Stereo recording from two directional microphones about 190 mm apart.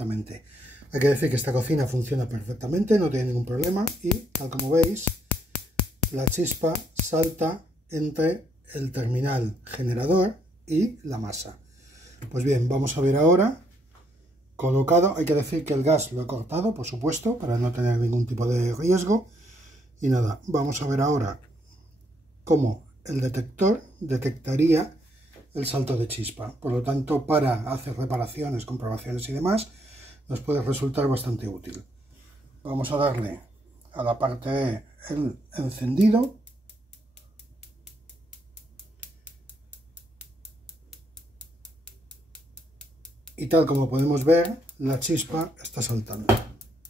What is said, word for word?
Hay que decir que esta cocina funciona perfectamente, no tiene ningún problema y, tal como veis, la chispa salta entre el terminal generador y la masa. Pues bien, vamos a ver ahora, colocado, hay que decir que el gas lo he cortado, por supuesto, para no tener ningún tipo de riesgo. Y nada, vamos a ver ahora cómo el detector detectaría el salto de chispa. Por lo tanto, para hacer reparaciones, comprobaciones y demás, nos puede resultar bastante útil. Vamos a darle a la parte el encendido. Y tal como podemos ver, la chispa está saltando.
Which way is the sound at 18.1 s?
40° right (ahead or behind).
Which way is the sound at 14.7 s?
40° right (ahead or behind).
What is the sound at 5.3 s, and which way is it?
Music, 5° left (ahead or behind).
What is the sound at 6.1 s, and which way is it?
Speech, 35° right (ahead or behind).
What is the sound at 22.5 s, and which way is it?
A woman's voice, 40° right (ahead or behind).